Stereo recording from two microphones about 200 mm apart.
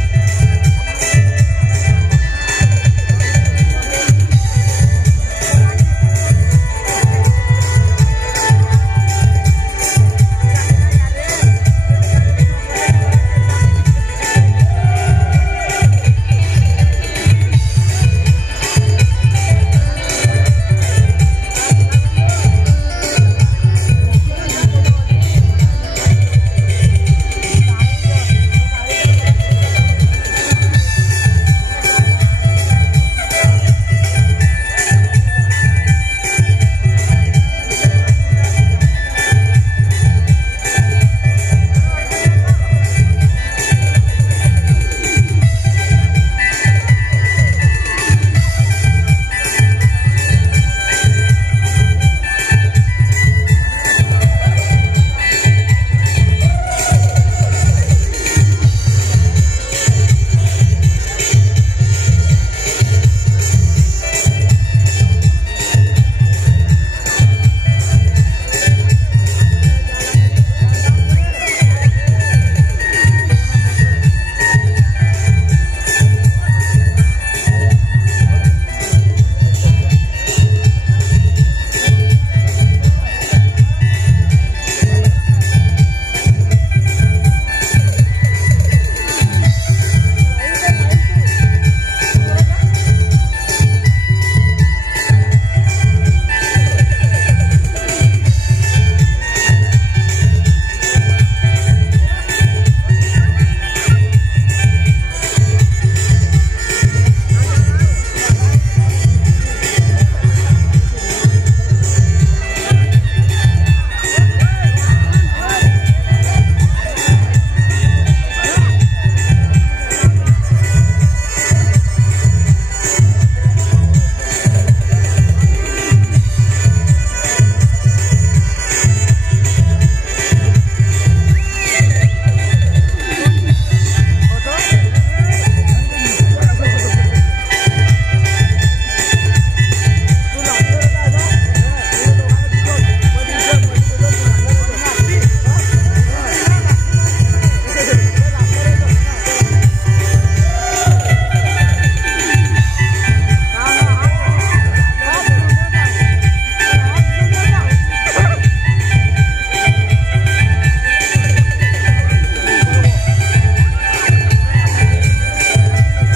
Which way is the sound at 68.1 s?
20° left (ahead or behind).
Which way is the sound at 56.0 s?
20° left (ahead or behind).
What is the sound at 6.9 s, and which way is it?
Music, 15° left (ahead or behind).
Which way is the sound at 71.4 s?
15° left (ahead or behind).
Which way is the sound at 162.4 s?
20° left (ahead or behind).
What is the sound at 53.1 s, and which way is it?
Music, 20° left (ahead or behind).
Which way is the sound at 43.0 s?
15° left (ahead or behind).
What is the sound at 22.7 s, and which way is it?
Music, 15° left (ahead or behind).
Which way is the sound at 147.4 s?
10° left (ahead or behind).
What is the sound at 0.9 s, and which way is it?
Music, centre (ahead or behind).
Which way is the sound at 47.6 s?
15° left (ahead or behind).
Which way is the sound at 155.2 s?
10° left (ahead or behind).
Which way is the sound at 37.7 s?
15° left (ahead or behind).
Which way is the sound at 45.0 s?
15° left (ahead or behind).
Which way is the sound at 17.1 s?
10° left (ahead or behind).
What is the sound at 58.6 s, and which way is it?
Music, 25° left (ahead or behind).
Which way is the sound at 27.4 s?
40° left (ahead or behind).